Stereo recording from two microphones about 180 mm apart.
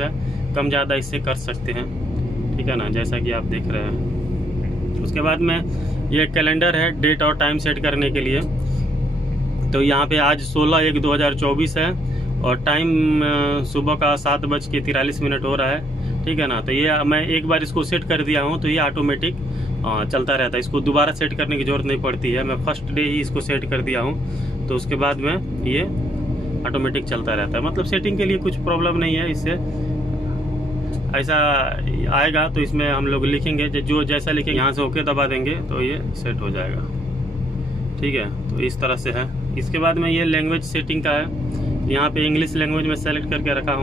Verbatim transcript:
कम ज़्यादा इससे कर सकते हैं, ठीक है ना, जैसा कि आप देख रहे हैं। उसके बाद में ये कैलेंडर है डेट और टाइम सेट करने के लिए। तो यहाँ पे आज सोलह एक दो हज़ार चौबीस है और टाइम सुबह का सात बज के तिरालीस मिनट हो रहा है, ठीक है ना। तो ये मैं एक बार इसको सेट कर दिया हूँ तो ये ऑटोमेटिक चलता रहता है, इसको दोबारा सेट करने की जरूरत नहीं पड़ती है। मैं फर्स्ट डे ही इसको सेट कर दिया हूँ तो उसके बाद में ये ऑटोमेटिक चलता रहता है। मतलब सेटिंग के लिए कुछ प्रॉब्लम नहीं है, इससे ऐसा आएगा तो इसमें हम लोग लिखेंगे जो जैसा लिखेंगे यहाँ से ओके दबा देंगे तो ये सेट हो जाएगा, ठीक है। तो इस तरह से है। इसके बाद में ये लैंग्वेज सेटिंग का है, यहाँ पे इंग्लिश लैंग्वेज में सेलेक्ट करके रखा हूँ।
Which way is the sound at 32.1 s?
Centre (ahead or behind).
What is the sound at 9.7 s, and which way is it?
Speech, centre (ahead or behind).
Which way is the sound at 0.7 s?
Centre (ahead or behind).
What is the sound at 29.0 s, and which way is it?
Speech, centre (ahead or behind).